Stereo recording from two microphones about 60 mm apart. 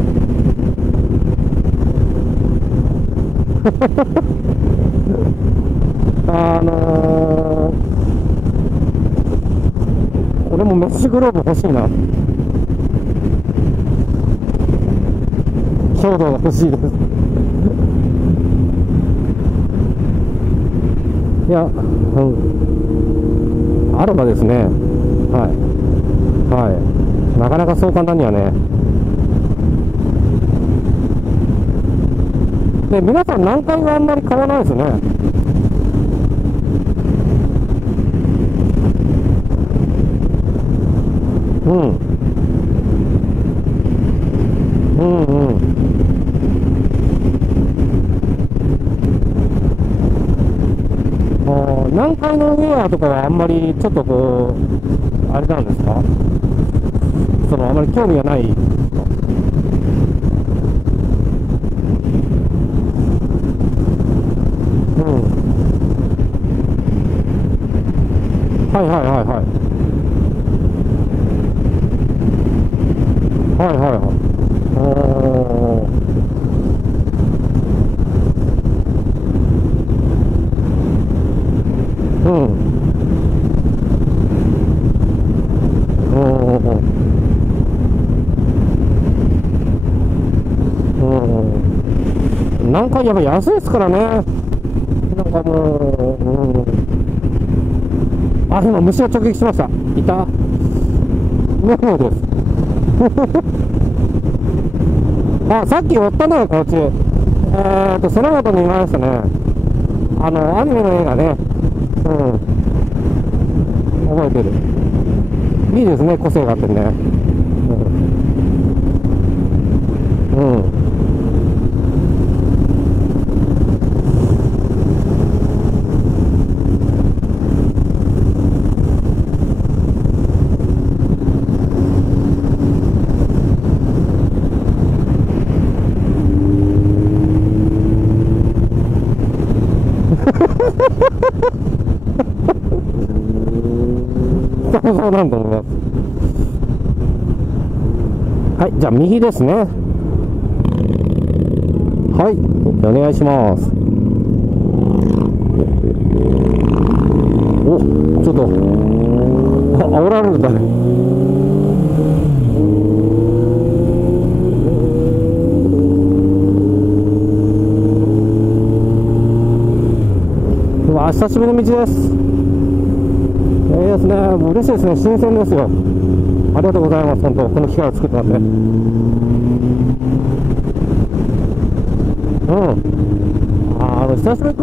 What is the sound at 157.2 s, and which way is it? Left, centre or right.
Roaring cats, right.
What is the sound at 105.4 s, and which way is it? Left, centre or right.
Speech, right.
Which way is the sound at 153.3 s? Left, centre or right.
Right.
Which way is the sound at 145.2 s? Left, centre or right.
Centre.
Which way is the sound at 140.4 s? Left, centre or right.
Right.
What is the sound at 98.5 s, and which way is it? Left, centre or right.
Speech, right.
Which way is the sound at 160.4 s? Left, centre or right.
Right.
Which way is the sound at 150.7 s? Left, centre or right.
Right.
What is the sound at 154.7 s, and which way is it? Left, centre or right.
Purr, right.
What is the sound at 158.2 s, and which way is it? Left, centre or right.
Speech, right.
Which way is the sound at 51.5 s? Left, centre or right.
Right.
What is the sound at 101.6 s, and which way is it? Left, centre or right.
Speech, right.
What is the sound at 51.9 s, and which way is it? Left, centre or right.
Speech, right.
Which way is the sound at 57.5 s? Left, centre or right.
Right.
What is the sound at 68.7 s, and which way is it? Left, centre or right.
Speech, right.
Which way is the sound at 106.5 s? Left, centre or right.
Right.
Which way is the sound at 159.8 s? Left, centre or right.
Right.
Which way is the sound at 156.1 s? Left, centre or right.
Right.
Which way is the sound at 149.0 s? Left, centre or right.
Right.